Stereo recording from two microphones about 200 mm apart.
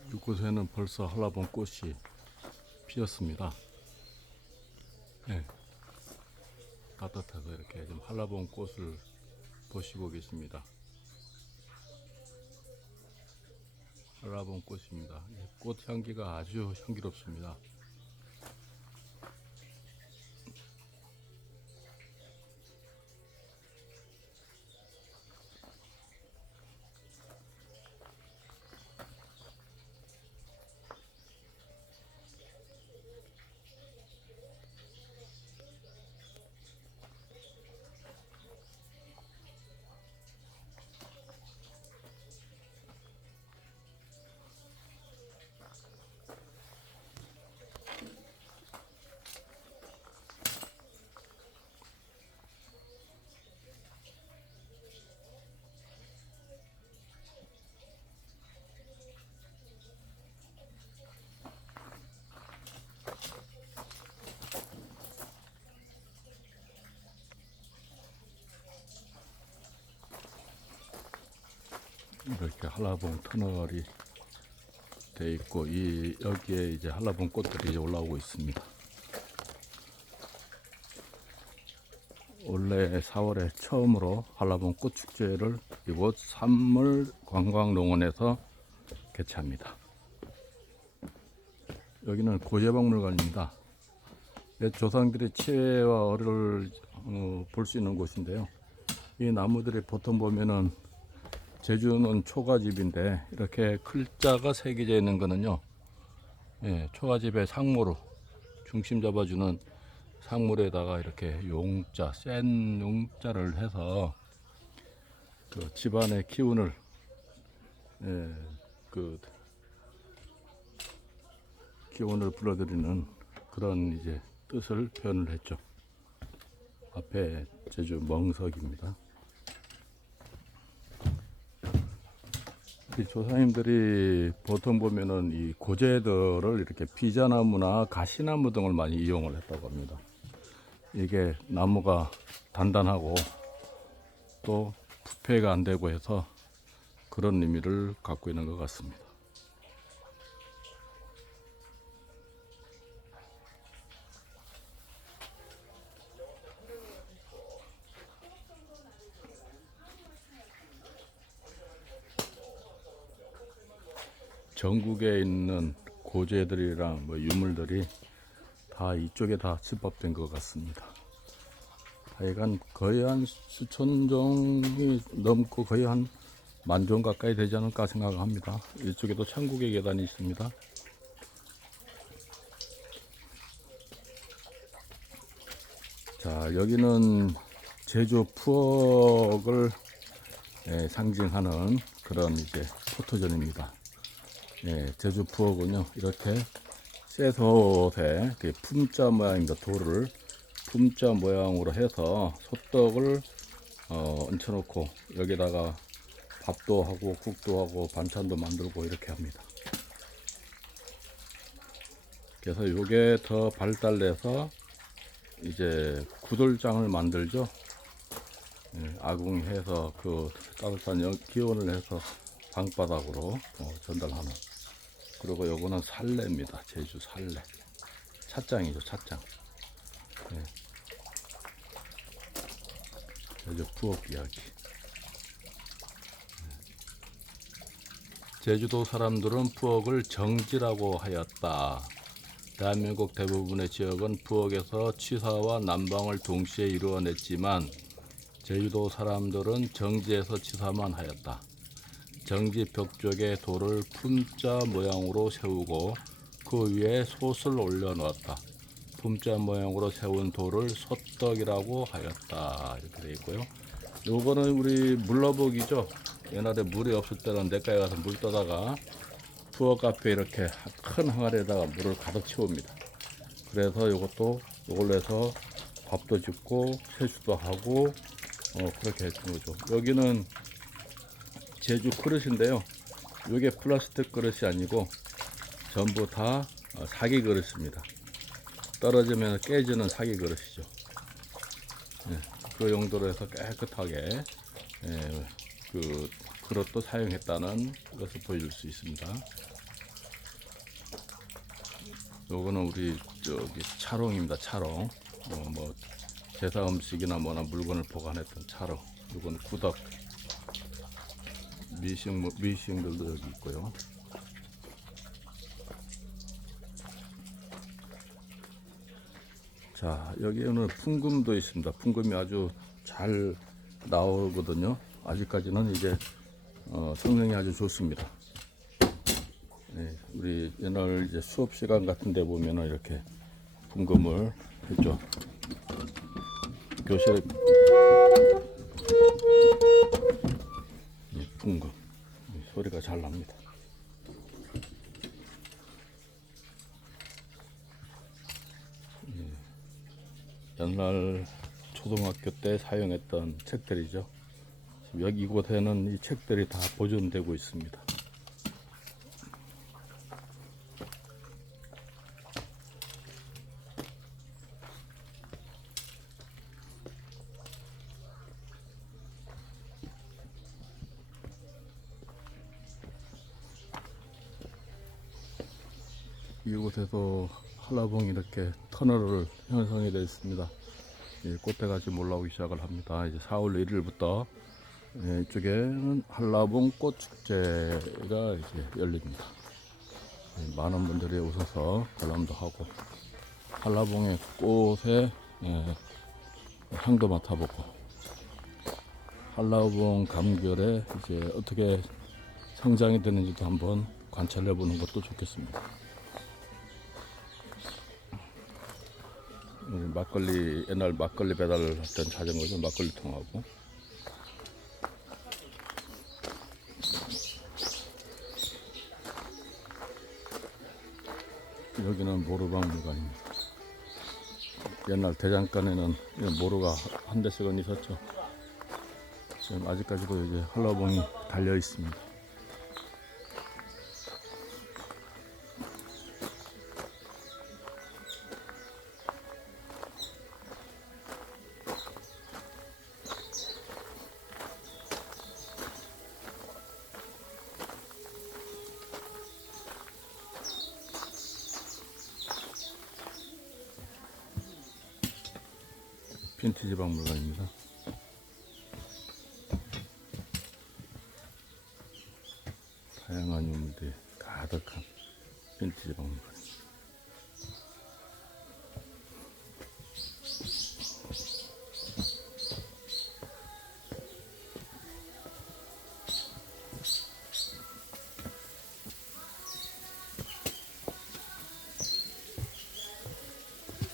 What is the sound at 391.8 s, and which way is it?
Speech, 20° left (ahead or behind).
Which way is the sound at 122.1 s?
10° left (ahead or behind).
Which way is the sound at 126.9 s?
10° left (ahead or behind).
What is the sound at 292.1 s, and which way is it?
Speech, 5° left (ahead or behind).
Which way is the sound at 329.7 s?
15° left (ahead or behind).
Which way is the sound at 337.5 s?
20° left (ahead or behind).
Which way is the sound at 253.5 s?
Centre (ahead or behind).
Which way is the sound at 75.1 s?
5° left (ahead or behind).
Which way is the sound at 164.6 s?
5° left (ahead or behind).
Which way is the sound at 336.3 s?
30° left (ahead or behind).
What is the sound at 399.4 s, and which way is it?
Speech, 25° left (ahead or behind).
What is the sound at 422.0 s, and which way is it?
Speech, 15° left (ahead or behind).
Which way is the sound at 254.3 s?
Centre (ahead or behind).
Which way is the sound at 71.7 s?
5° left (ahead or behind).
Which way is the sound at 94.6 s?
15° left (ahead or behind).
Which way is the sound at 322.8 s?
15° left (ahead or behind).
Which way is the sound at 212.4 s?
5° left (ahead or behind).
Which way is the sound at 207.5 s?
15° left (ahead or behind).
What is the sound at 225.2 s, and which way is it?
Speech, 10° left (ahead or behind).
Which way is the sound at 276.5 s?
10° left (ahead or behind).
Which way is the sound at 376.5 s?
15° left (ahead or behind).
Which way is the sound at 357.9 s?
35° left (ahead or behind).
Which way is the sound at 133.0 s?
15° left (ahead or behind).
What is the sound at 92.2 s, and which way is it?
Speech, 10° left (ahead or behind).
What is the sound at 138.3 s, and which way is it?
Speech, 5° left (ahead or behind).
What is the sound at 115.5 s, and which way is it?
Speech, 5° left (ahead or behind).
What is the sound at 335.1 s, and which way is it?
Sewing machine, 25° left (ahead or behind).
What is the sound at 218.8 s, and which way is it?
Speech, 10° left (ahead or behind).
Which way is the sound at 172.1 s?
15° left (ahead or behind).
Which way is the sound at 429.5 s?
20° left (ahead or behind).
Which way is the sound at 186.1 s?
15° left (ahead or behind).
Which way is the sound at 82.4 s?
10° left (ahead or behind).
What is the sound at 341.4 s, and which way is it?
Speech, centre (ahead or behind).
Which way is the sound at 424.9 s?
15° left (ahead or behind).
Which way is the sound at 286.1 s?
5° left (ahead or behind).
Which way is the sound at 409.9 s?
5° left (ahead or behind).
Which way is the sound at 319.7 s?
10° left (ahead or behind).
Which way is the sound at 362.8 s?
40° left (ahead or behind).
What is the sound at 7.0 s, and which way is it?
Speech, centre (ahead or behind).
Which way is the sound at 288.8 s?
Centre (ahead or behind).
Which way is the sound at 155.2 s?
10° left (ahead or behind).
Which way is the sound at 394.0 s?
25° left (ahead or behind).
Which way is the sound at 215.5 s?
5° left (ahead or behind).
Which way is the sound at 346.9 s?
50° left (ahead or behind).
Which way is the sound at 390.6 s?
15° left (ahead or behind).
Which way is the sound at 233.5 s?
5° left (ahead or behind).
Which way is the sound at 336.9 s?
10° left (ahead or behind).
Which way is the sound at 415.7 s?
5° left (ahead or behind).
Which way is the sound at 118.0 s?
10° left (ahead or behind).